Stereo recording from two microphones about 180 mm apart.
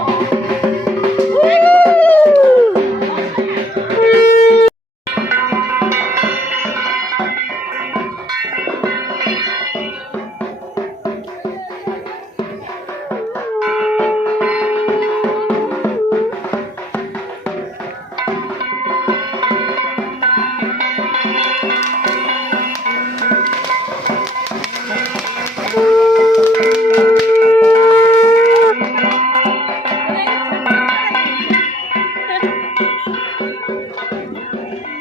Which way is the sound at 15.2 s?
5° left (ahead or behind).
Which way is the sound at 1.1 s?
10° left (ahead or behind).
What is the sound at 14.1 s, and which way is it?
Music, 5° right (ahead or behind).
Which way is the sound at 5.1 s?
15° right (ahead or behind).